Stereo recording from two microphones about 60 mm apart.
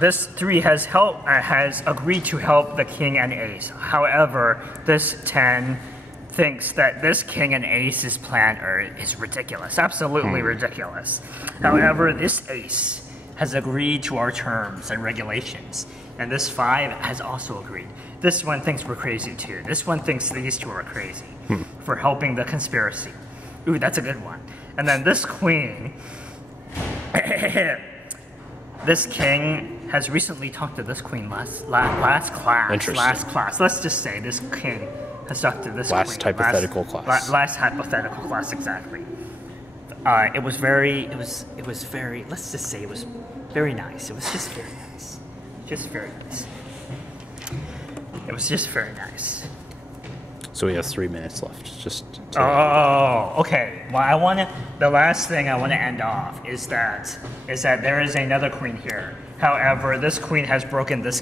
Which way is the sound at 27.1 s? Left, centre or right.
Right.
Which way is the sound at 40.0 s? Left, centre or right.
Right.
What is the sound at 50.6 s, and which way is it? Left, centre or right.
A man's voice, centre.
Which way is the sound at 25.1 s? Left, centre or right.
Centre.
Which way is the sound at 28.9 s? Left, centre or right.
Right.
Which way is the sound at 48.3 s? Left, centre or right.
Centre.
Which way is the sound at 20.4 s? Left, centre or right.
Centre.